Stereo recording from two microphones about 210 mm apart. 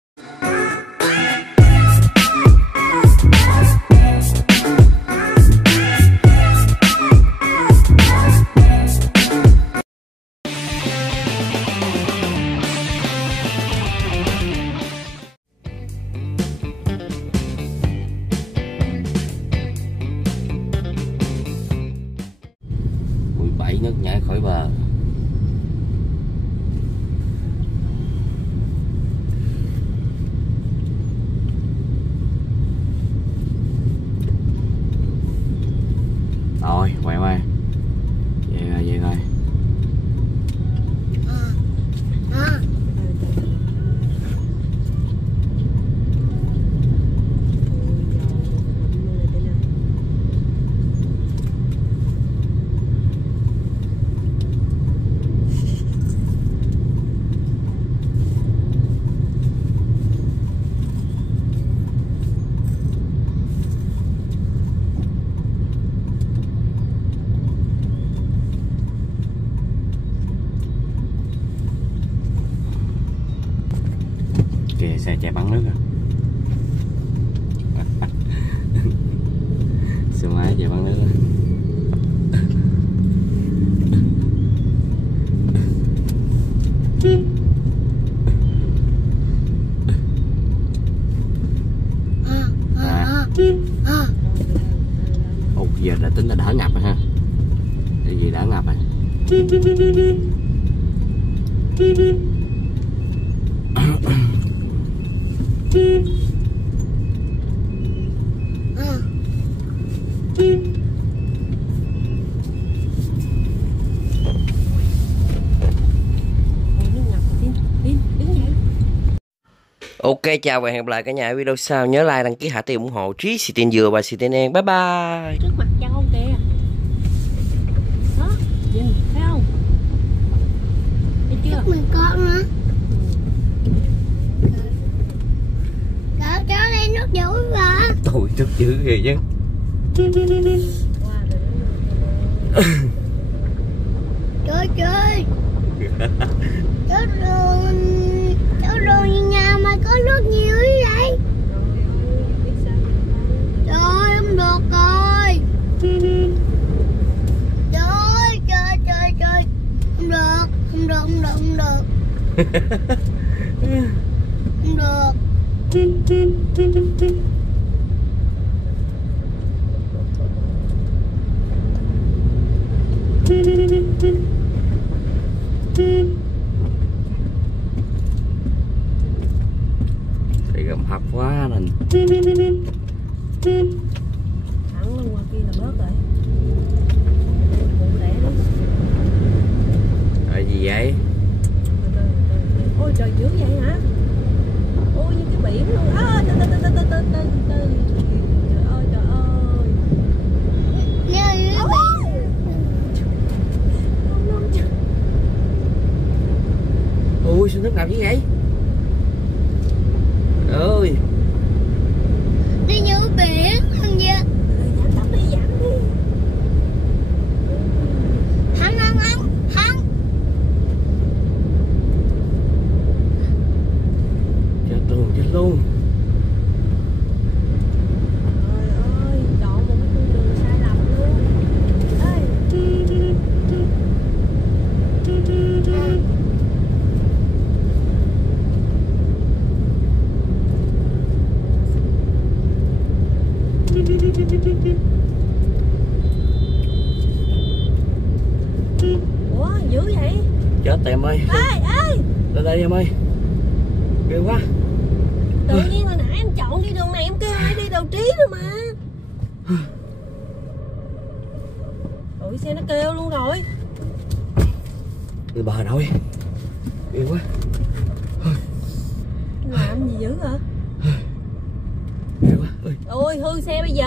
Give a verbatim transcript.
Nhấc nhảy khỏi bờ. Rồi quẹo ơi, về rồi về rồi. Xe chạy bắn nước à. Xe máy chạy bắn nước à. À. Ồ, giờ đã tính là đỡ ngập rồi ha. Cái gì đỡ ngập rồi. Ok, chào và hẹn gặp lại cả nhà ở video sau. Nhớ like, đăng ký, hạ tiền ủng hộ Trí xì tin dừa và xì tin en. Bye bye. Trước mặt Châu kìa. Đó, nhìn thấy không? Thấy chưa? Mình con nữa. Đó, cháu đây nước dữ mà. Ôi, nước dữ kìa chứ. Trời trời. Cháu đường cháu đường như nhà mà có nước nhiều như vậy. Trời không được rồi. Trời trời trời trời. Không được, không được, không được, không được. Không được. Thì gầm hấp quá nên thẳng luôn qua kia là bớt rồi. Rồi gì vậy? Ôi trời dữ vậy hả? Ôi như cái biển luôn. À, từ từ từ từ từ từ từ. Trời ơi trời ơi. Nghe cái biển. Ui sao nước ngập như vậy? Ơi. Đi như biển thằng gì? Giảm tốc đi, giảm đi. Thắng thắng thắng thắng. Chết luôn, chết luôn. Trời ơi, chọn một cái con đường sai lầm luôn. Ê. Ủa dữ vậy? Chết em ơi. Ê ê. Lên đây em ơi. Ghê quá. Tự nhiên hồi nãy em chọn đi đường này em kêu ai đi đầu Trí rồi mà. Ủa xe nó kêu luôn rồi. Đi bờ rồi. Ghê quá. Làm gì dữ hả? Ghê quá. Ôi hư xe bây giờ.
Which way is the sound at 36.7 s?
15° left (ahead or behind).